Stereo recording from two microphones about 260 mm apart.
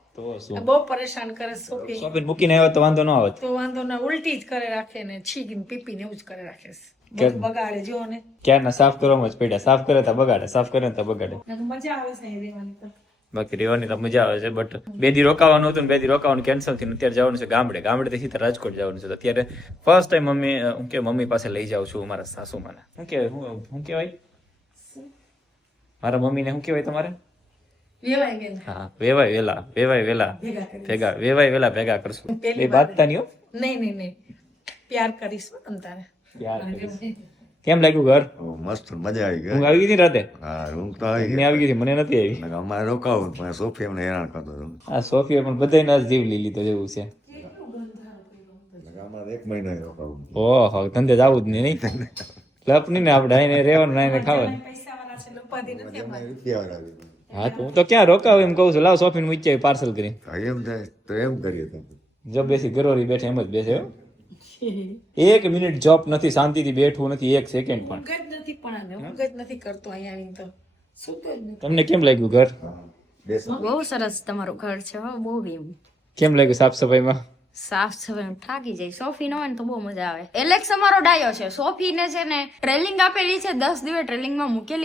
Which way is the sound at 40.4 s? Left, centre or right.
Centre.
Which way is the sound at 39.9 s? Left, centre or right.
Centre.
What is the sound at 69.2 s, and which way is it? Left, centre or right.
A woman's voice, centre.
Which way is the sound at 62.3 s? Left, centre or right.
Centre.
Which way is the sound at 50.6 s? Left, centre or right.
Centre.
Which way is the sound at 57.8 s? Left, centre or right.
Centre.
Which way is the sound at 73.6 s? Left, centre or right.
Centre.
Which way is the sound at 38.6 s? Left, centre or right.
Centre.